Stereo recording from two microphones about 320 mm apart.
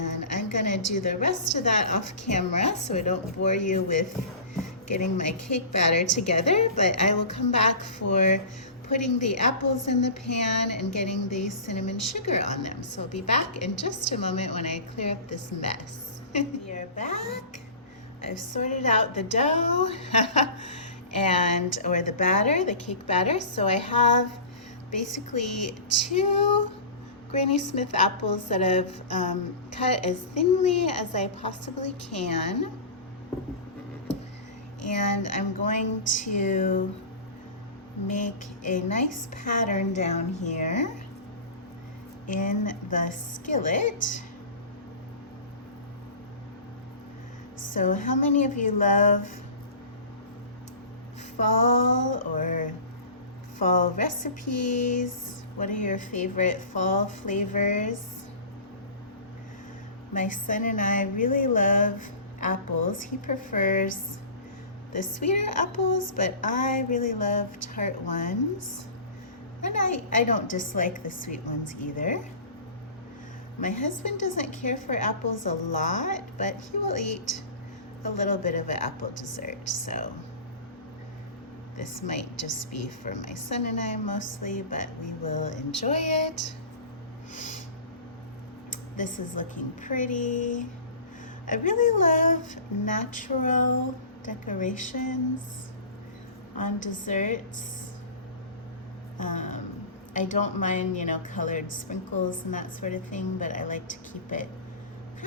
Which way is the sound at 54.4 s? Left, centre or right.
Left.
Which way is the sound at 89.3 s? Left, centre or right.
Left.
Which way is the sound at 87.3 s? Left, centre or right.
Left.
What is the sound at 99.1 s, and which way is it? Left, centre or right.
Speech, left.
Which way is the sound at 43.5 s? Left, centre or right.
Left.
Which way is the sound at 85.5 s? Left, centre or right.
Left.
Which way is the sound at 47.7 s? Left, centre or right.
Left.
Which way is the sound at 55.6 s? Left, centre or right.
Left.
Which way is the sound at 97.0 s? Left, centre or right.
Left.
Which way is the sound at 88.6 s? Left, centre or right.
Left.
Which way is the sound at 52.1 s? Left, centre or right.
Left.